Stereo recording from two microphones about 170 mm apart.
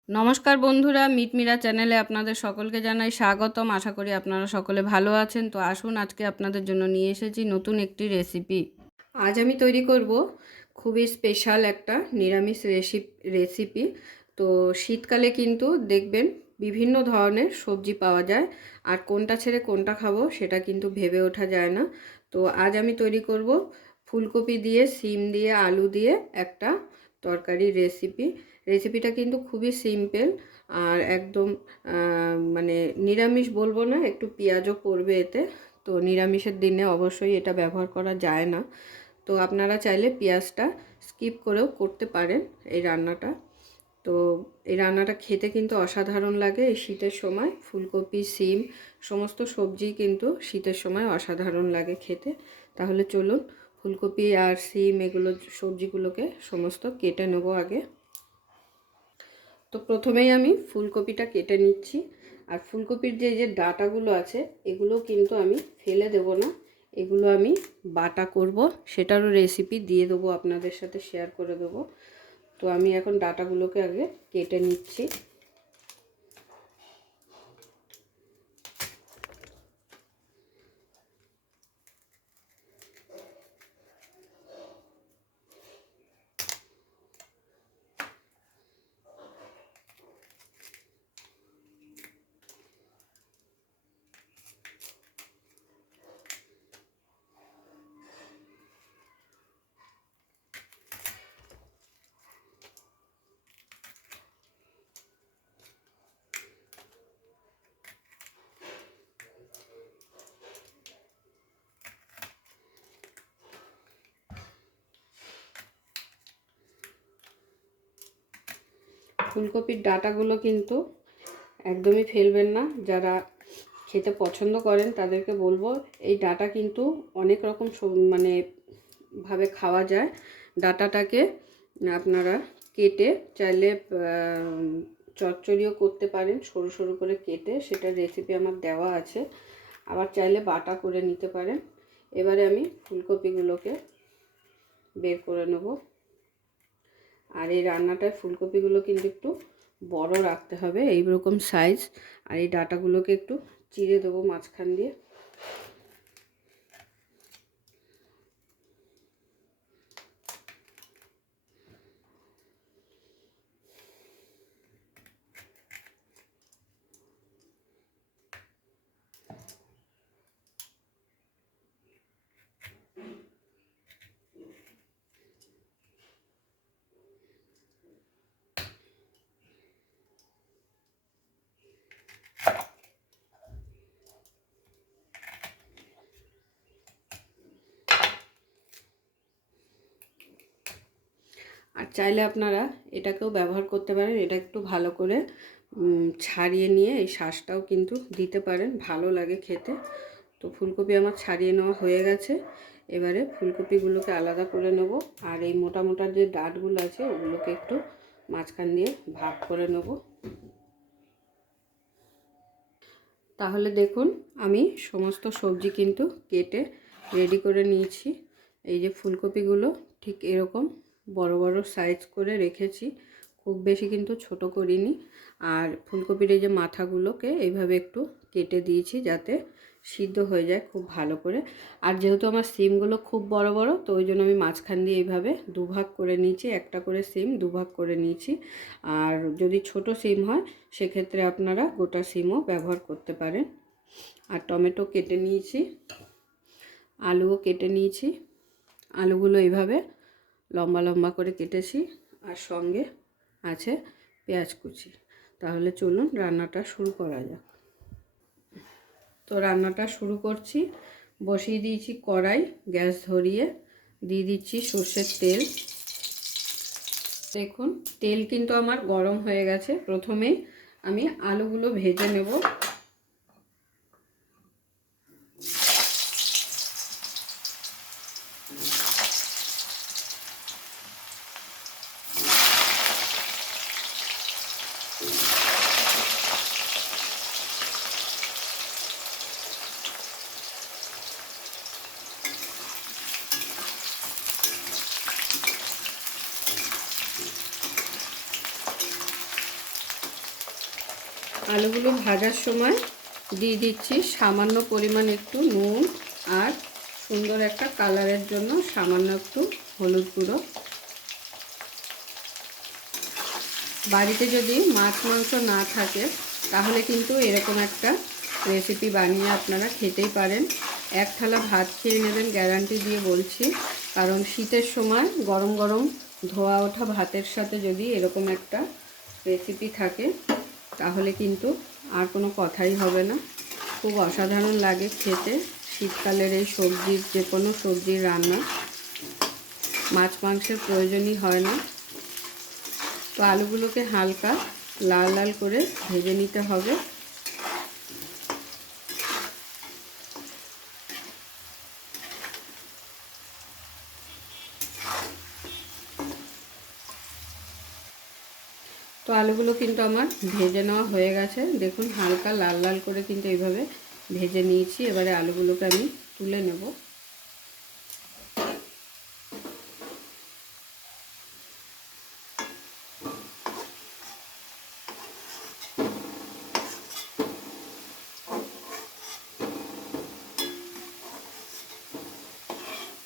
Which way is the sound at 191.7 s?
55° right (ahead or behind).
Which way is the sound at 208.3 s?
60° right (ahead or behind).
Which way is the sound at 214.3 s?
45° right (ahead or behind).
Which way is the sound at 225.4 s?
65° right (ahead or behind).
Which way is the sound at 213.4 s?
20° right (ahead or behind).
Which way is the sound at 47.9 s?
55° right (ahead or behind).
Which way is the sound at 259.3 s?
60° right (ahead or behind).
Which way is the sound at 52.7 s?
50° right (ahead or behind).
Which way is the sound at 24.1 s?
50° right (ahead or behind).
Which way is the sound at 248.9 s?
65° right (ahead or behind).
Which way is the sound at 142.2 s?
55° right (ahead or behind).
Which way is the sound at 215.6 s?
40° right (ahead or behind).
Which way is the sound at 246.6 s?
45° right (ahead or behind).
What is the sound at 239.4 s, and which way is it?
Speech, 45° right (ahead or behind).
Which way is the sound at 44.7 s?
55° right (ahead or behind).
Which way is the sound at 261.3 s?
60° right (ahead or behind).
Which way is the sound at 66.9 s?
55° right (ahead or behind).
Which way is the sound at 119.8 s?
50° right (ahead or behind).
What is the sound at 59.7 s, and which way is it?
Speech, 35° right (ahead or behind).